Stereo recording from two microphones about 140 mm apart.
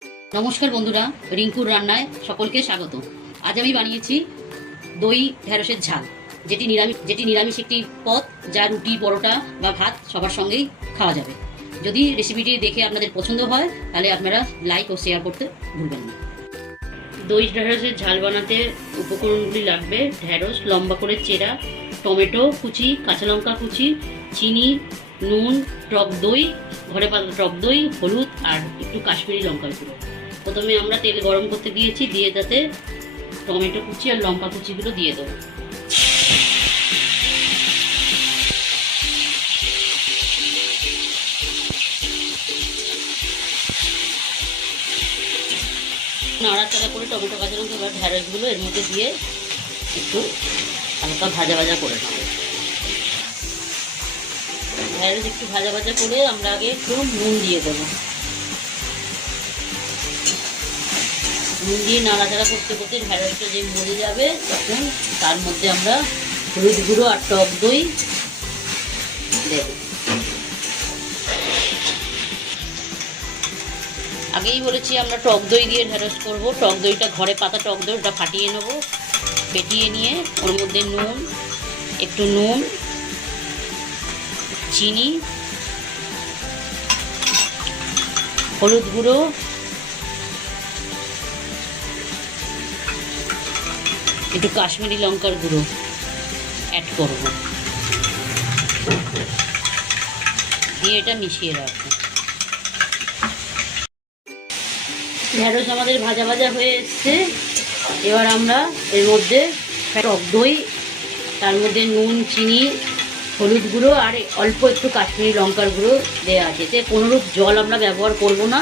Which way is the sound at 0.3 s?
75° right (ahead or behind).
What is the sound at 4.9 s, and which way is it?
A woman's voice, 70° right (ahead or behind).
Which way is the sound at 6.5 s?
75° right (ahead or behind).